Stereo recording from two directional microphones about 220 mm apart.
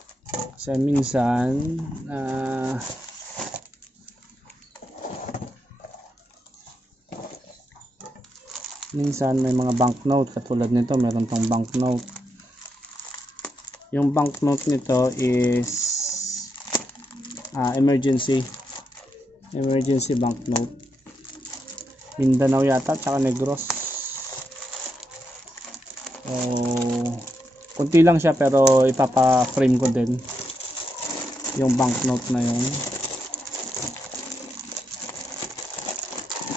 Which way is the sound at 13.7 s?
10° left (ahead or behind).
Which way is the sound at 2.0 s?
5° right (ahead or behind).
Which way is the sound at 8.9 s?
10° right (ahead or behind).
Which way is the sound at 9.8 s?
20° right (ahead or behind).